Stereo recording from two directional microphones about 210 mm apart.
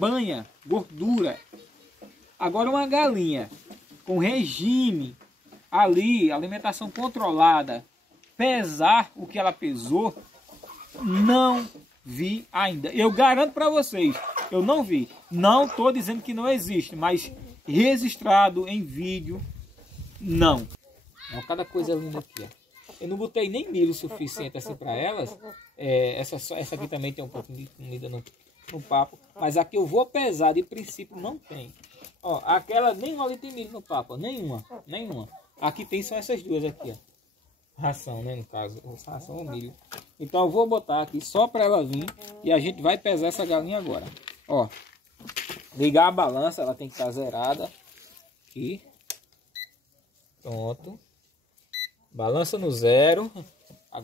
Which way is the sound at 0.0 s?
5° right (ahead or behind).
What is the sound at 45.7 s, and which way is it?
Speech, 15° left (ahead or behind).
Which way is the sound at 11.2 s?
Centre (ahead or behind).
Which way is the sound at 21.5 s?
20° left (ahead or behind).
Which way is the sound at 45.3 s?
40° left (ahead or behind).